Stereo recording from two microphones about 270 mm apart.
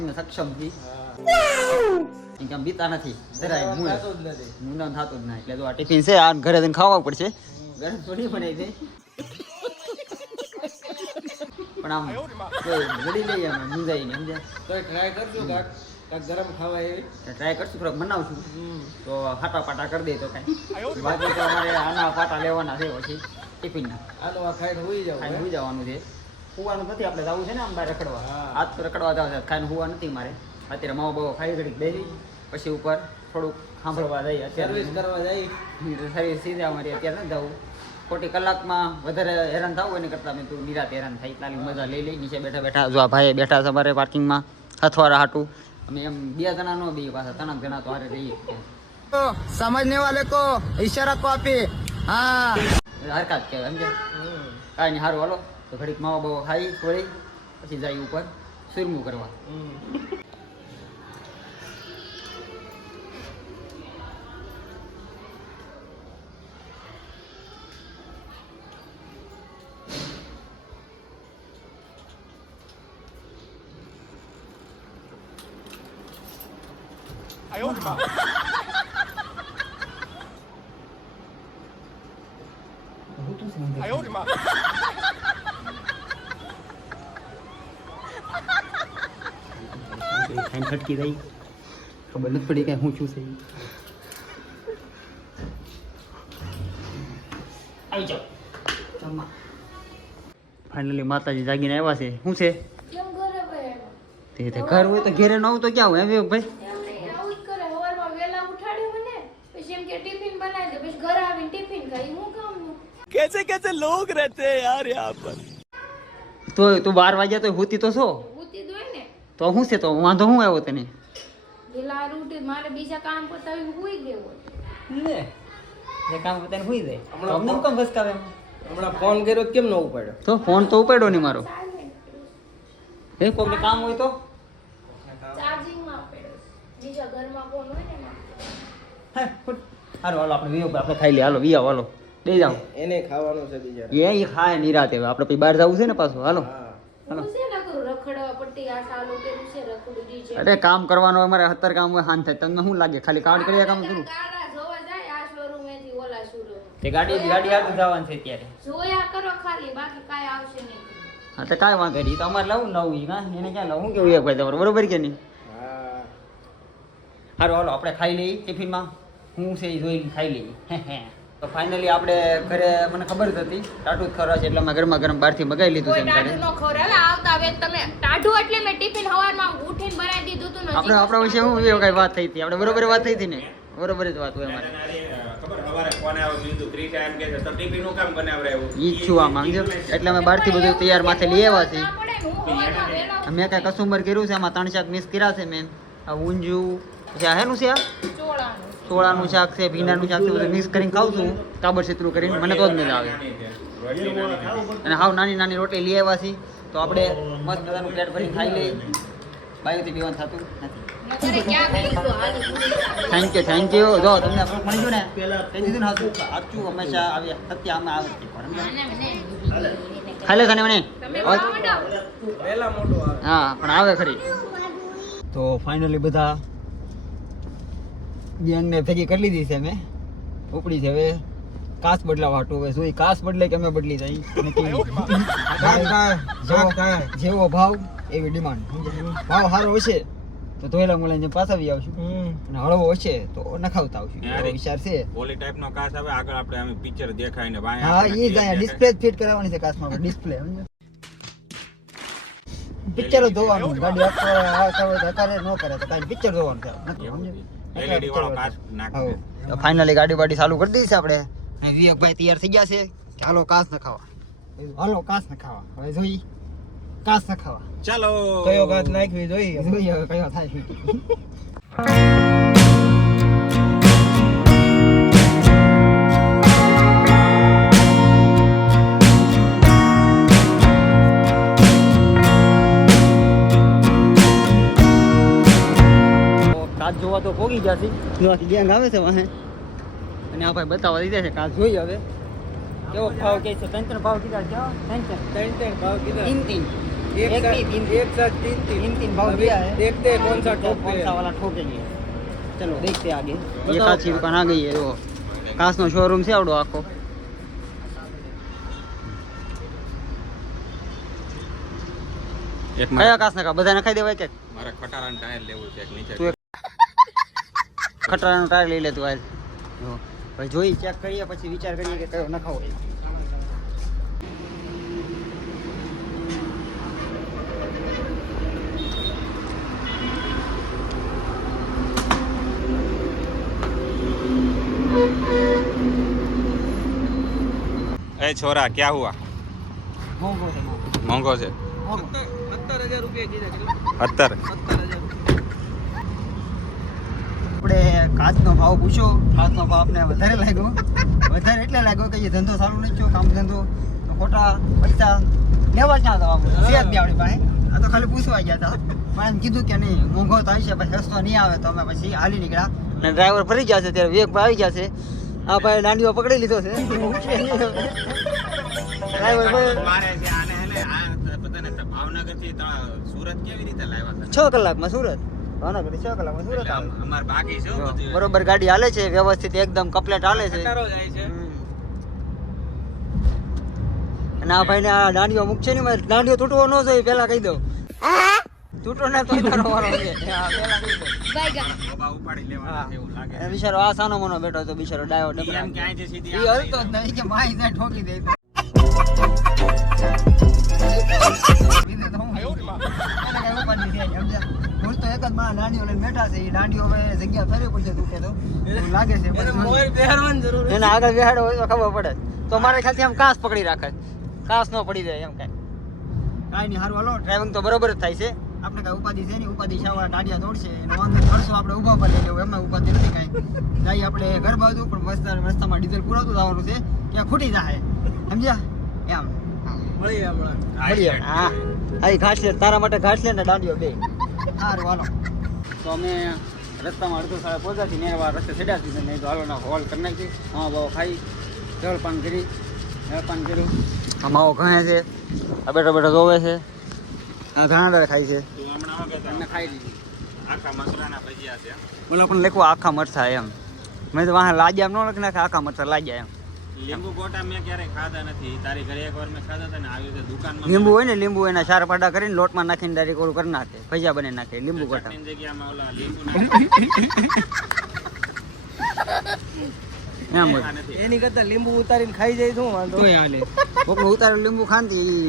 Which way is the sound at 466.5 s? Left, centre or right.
Centre.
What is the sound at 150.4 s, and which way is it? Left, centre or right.
Speech, centre.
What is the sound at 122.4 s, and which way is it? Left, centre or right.
Speech, centre.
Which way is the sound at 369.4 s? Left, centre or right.
Centre.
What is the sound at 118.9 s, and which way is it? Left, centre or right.
Speech, centre.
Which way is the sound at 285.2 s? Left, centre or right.
Centre.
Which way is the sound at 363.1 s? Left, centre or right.
Centre.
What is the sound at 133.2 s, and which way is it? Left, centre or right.
A man's voice, left.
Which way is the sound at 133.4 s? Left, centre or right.
Centre.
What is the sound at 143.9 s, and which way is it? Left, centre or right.
Speech, centre.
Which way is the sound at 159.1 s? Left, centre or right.
Centre.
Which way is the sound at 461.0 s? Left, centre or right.
Centre.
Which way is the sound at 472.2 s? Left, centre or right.
Centre.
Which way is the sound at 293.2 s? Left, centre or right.
Centre.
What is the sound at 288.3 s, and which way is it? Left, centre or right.
Speech, left.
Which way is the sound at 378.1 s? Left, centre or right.
Centre.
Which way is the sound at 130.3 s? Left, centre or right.
Centre.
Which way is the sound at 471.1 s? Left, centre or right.
Right.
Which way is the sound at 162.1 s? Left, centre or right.
Centre.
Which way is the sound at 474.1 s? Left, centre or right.
Centre.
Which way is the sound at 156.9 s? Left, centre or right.
Centre.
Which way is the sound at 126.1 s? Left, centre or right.
Centre.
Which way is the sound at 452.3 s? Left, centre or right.
Centre.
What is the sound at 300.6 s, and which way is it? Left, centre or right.
Speech, centre.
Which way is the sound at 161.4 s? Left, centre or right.
Centre.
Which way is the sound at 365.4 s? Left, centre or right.
Centre.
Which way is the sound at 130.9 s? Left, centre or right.
Centre.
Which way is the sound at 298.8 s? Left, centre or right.
Centre.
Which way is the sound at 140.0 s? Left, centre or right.
Centre.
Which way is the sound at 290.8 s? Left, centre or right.
Centre.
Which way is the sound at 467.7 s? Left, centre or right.
Centre.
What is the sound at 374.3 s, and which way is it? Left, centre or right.
Speech, centre.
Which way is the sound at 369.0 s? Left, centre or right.
Centre.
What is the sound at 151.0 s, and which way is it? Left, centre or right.
Speech, right.